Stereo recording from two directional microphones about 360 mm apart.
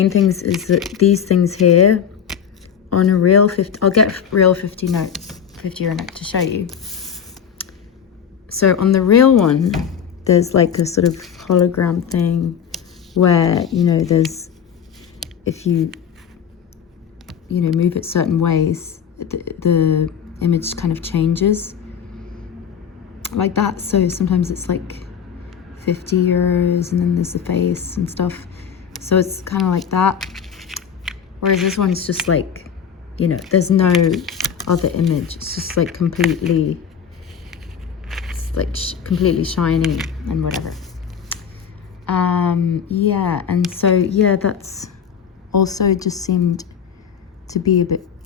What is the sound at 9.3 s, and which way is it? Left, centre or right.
Speech, centre.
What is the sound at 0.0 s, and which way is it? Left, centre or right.
Speech, left.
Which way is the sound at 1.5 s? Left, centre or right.
Left.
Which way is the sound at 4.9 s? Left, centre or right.
Centre.